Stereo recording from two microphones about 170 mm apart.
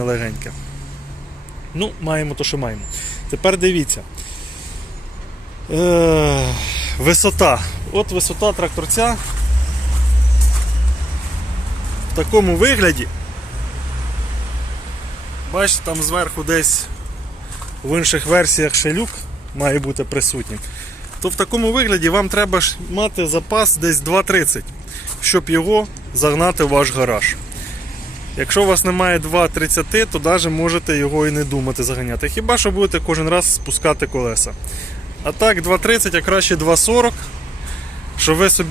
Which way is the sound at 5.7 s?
25° left (ahead or behind).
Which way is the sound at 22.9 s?
35° left (ahead or behind).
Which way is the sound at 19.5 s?
10° left (ahead or behind).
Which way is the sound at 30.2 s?
25° left (ahead or behind).